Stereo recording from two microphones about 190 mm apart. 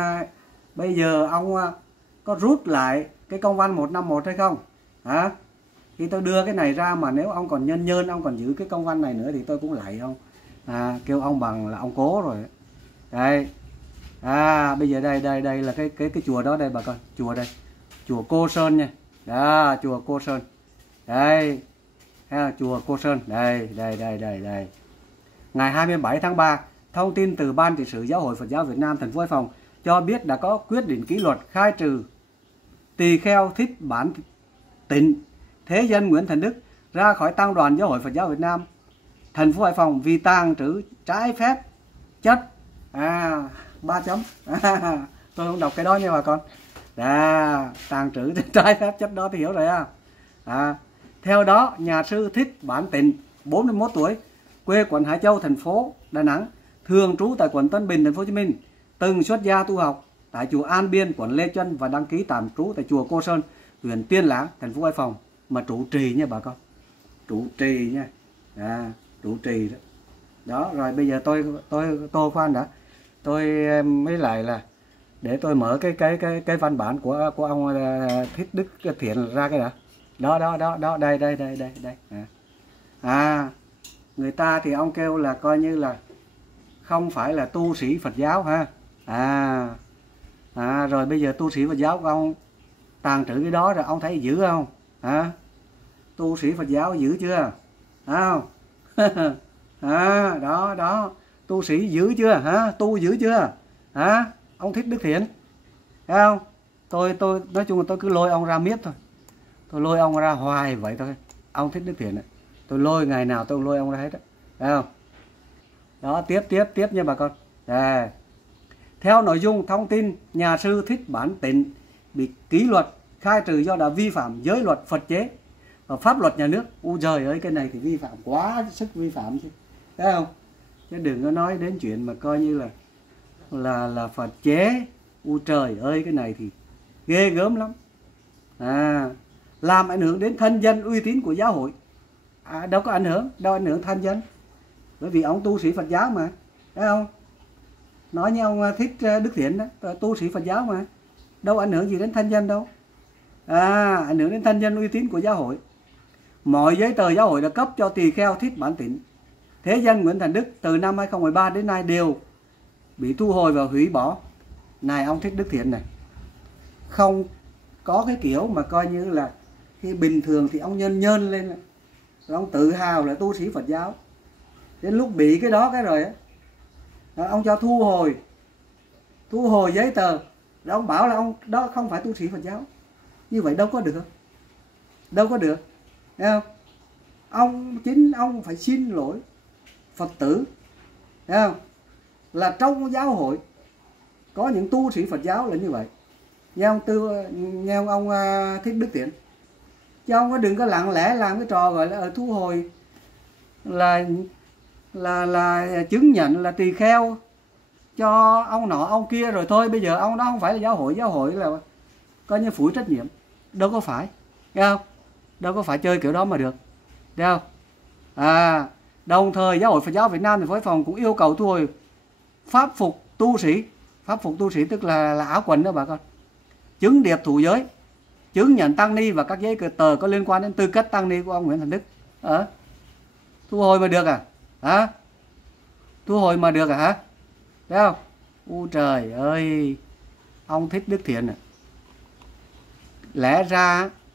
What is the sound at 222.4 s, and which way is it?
Speech, 5° left (ahead or behind).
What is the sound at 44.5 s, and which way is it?
Speech, 15° right (ahead or behind).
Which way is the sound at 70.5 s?
10° right (ahead or behind).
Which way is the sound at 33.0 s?
10° left (ahead or behind).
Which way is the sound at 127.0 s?
5° right (ahead or behind).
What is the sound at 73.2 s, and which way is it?
A man's voice, centre (ahead or behind).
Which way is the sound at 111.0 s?
5° right (ahead or behind).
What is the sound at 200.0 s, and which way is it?
Speech, 15° right (ahead or behind).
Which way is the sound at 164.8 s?
Centre (ahead or behind).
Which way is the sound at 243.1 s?
Centre (ahead or behind).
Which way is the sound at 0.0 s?
10° right (ahead or behind).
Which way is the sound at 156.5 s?
10° left (ahead or behind).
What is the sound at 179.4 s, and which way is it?
Speech, 15° right (ahead or behind).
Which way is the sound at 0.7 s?
10° right (ahead or behind).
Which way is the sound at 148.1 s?
15° left (ahead or behind).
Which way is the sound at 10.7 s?
5° right (ahead or behind).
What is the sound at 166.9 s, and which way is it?
A man's voice, 20° right (ahead or behind).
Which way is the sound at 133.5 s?
5° left (ahead or behind).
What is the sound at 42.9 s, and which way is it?
Speech, 10° right (ahead or behind).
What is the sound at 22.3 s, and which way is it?
Speech, 10° left (ahead or behind).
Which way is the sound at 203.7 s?
Centre (ahead or behind).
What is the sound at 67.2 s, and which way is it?
Speech, 10° right (ahead or behind).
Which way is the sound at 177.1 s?
15° right (ahead or behind).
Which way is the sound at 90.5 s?
5° right (ahead or behind).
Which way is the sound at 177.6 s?
15° right (ahead or behind).